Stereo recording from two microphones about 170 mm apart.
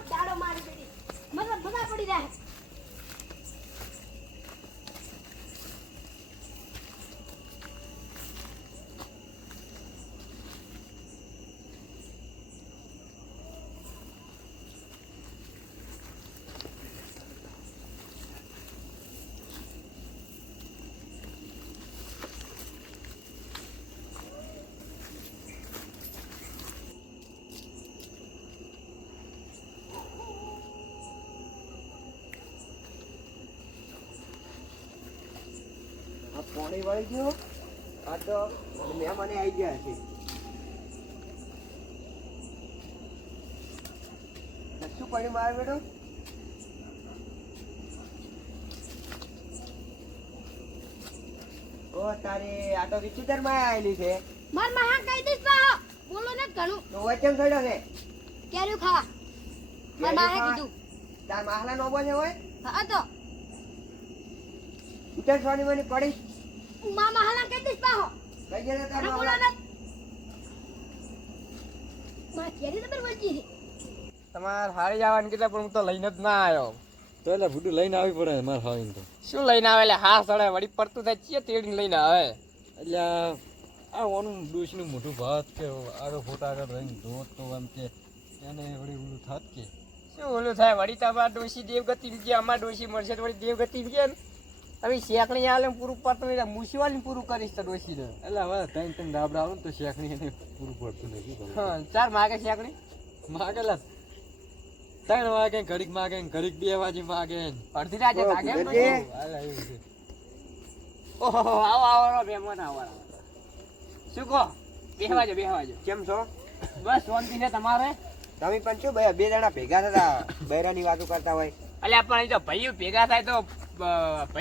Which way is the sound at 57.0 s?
10° right (ahead or behind).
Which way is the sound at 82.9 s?
5° right (ahead or behind).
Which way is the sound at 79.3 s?
5° left (ahead or behind).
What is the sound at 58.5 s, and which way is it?
A child's voice, 5° left (ahead or behind).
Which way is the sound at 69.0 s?
10° left (ahead or behind).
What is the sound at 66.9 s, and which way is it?
A child's voice, 10° left (ahead or behind).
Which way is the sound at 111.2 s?
Centre (ahead or behind).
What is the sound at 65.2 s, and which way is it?
Speech, 5° right (ahead or behind).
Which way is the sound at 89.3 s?
Centre (ahead or behind).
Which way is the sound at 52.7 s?
10° right (ahead or behind).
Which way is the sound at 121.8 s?
5° left (ahead or behind).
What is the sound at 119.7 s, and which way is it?
Speech, 25° right (ahead or behind).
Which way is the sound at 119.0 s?
10° right (ahead or behind).